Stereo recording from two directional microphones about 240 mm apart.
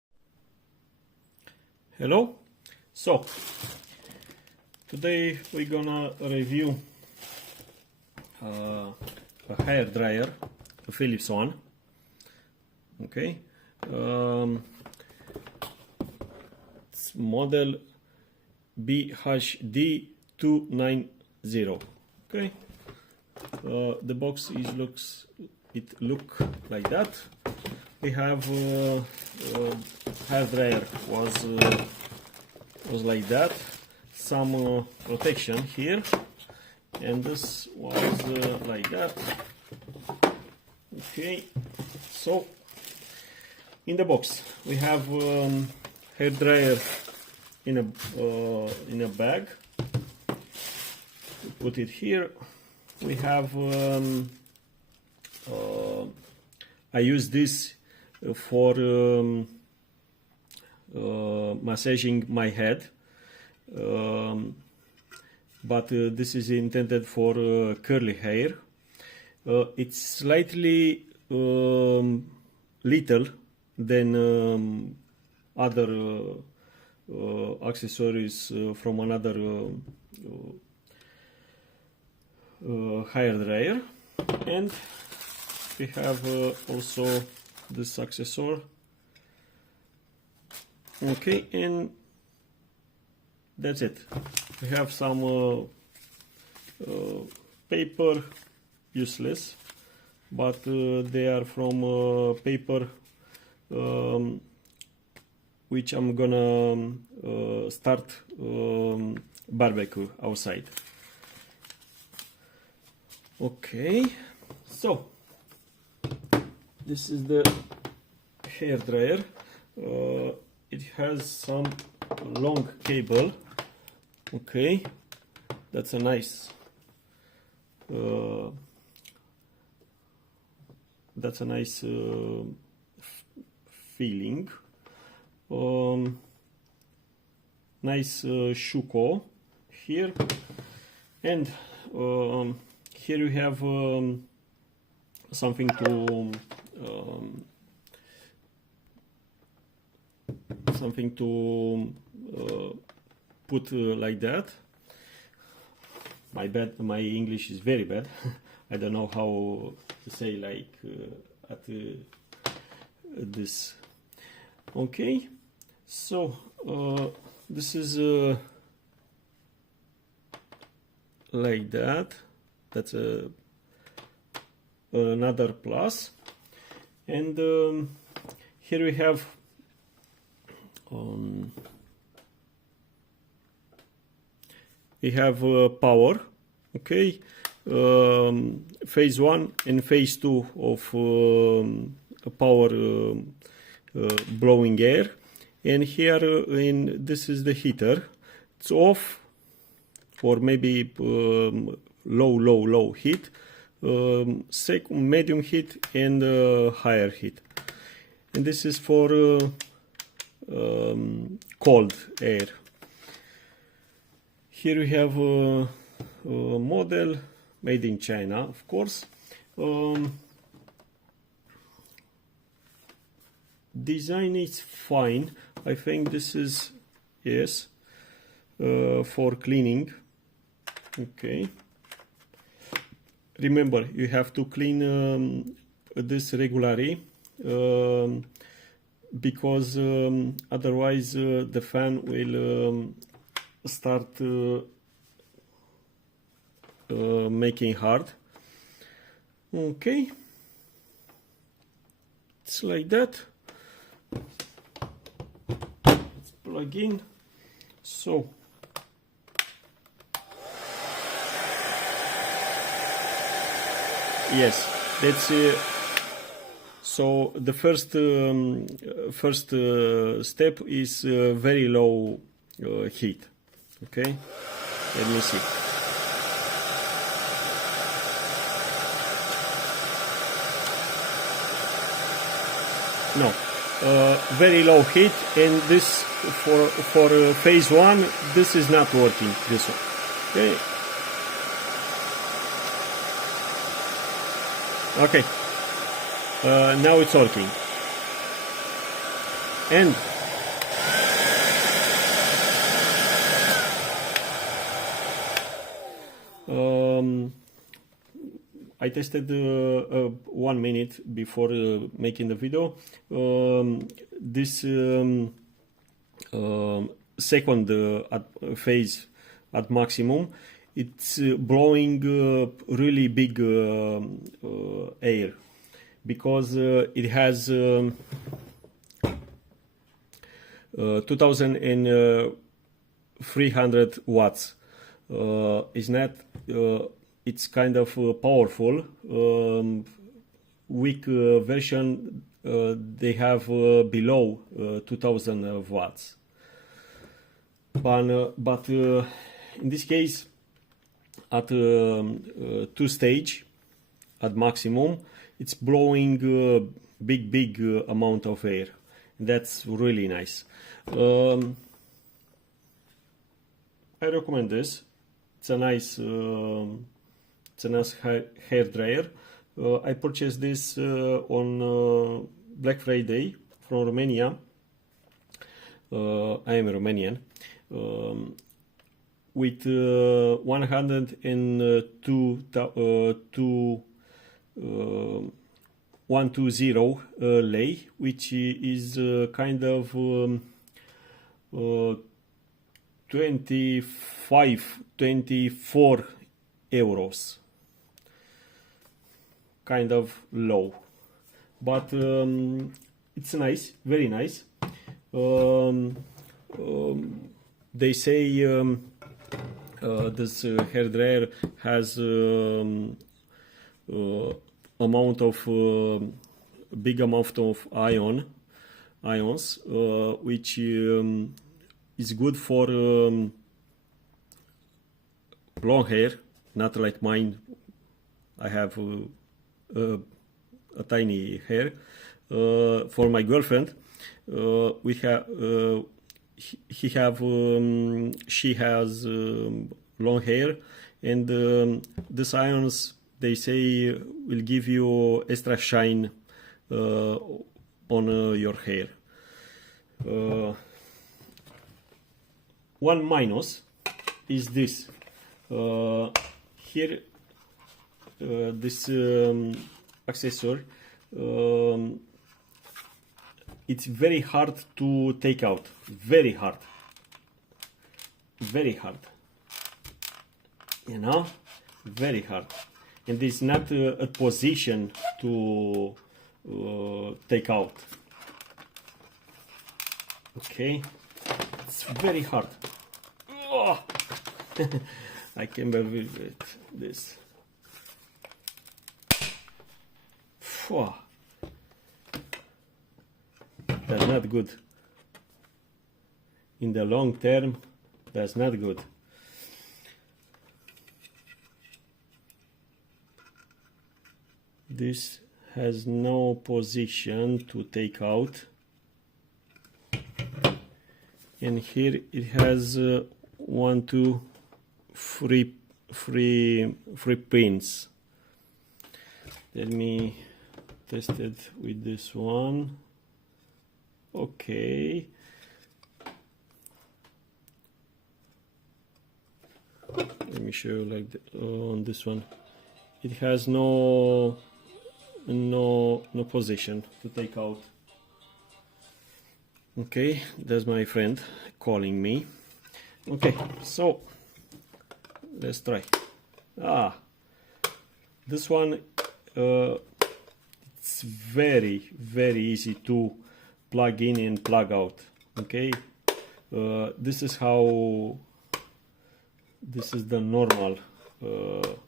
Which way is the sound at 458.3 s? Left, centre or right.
Right.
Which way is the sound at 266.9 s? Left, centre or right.
Right.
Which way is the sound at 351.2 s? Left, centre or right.
Right.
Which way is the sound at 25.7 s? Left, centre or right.
Right.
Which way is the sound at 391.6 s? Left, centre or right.
Right.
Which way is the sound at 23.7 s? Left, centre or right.
Right.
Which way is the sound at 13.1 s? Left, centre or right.
Right.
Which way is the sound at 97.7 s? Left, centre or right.
Right.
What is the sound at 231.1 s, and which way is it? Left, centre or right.
Speech, right.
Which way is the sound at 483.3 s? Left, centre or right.
Right.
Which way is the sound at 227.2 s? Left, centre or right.
Right.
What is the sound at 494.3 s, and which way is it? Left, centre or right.
Speech, right.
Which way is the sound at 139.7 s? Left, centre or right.
Right.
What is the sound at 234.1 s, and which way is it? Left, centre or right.
Speech, right.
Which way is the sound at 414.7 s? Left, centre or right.
Right.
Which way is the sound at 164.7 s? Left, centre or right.
Right.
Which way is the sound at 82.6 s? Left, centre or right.
Right.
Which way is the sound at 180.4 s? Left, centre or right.
Right.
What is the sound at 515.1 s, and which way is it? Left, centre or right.
Speech, right.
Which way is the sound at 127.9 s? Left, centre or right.
Right.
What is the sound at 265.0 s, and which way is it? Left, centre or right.
Speech, right.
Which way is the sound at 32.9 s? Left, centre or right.
Right.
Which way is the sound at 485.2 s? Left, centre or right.
Right.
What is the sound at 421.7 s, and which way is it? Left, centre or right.
Speech, right.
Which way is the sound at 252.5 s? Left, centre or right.
Right.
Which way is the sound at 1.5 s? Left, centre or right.
Right.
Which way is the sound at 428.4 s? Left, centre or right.
Right.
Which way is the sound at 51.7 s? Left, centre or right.
Right.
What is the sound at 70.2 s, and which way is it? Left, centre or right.
Speech, right.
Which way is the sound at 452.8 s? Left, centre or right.
Right.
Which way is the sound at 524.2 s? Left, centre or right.
Right.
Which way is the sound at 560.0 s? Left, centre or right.
Right.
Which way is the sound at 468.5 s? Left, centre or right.
Right.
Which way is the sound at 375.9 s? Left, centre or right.
Right.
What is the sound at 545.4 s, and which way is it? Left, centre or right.
Speech, right.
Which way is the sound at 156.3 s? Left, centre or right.
Right.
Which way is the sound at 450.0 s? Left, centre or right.
Right.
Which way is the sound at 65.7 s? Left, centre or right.
Right.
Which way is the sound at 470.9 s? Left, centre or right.
Right.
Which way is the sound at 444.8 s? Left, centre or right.
Right.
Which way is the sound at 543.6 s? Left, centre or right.
Right.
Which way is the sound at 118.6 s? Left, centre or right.
Right.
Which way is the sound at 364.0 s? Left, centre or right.
Right.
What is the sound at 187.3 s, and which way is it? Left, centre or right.
Speech, right.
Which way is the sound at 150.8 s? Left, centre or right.
Right.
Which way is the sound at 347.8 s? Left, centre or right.
Right.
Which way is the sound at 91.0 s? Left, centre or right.
Right.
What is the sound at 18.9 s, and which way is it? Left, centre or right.
Speech, right.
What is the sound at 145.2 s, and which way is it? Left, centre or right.
Speech, right.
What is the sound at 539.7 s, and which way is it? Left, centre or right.
Speech, right.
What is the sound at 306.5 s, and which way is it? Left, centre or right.
Mantra, right.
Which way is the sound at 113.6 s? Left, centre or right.
Right.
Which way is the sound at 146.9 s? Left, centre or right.
Right.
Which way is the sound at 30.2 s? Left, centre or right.
Right.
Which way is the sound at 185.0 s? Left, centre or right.
Right.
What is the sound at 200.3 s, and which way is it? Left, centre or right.
Speech, right.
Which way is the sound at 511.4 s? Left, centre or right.
Right.